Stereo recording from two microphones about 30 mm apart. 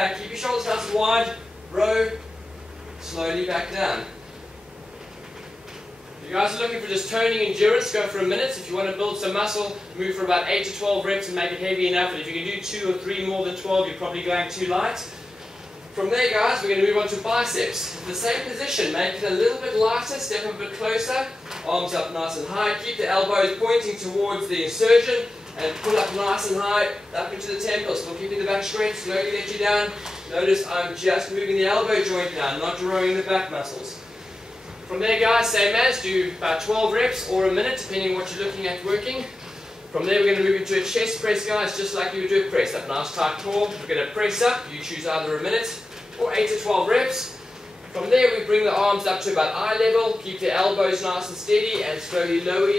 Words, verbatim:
Keep your shoulders nice and wide. Row slowly back down. If you guys are looking for just toning endurance, go for a minute. If you want to build some muscle, move for about eight to twelve reps and make it heavy enough. But if you can do two or three more than twelve, you're probably going too light. From there, guys, we're going to move on to biceps. The same position, make it a little bit lighter, step a bit closer, arms up nice and high, keep the elbows pointing towards the insertion, and pull up nice and high, up into the temple, still keeping the back straight, slowly let you down. Notice I'm just moving the elbow joint down, not drawing the back muscles. From there, guys, same as, do about twelve reps or a minute, depending on what you're looking at working. From there, we're going to move into a chest press, guys, just like you would do a press. That nice tight core. We're going to press up. You choose either a minute or eight to twelve reps. From there, we bring the arms up to about eye level. Keep the elbows nice and steady and slowly lower your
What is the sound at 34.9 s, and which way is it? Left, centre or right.
Speech, right.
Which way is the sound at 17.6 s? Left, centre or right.
Centre.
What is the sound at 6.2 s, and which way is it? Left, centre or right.
A man's voice, centre.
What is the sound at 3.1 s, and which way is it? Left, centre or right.
Speech, centre.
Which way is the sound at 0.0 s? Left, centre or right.
Centre.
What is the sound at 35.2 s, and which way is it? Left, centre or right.
A man's voice, centre.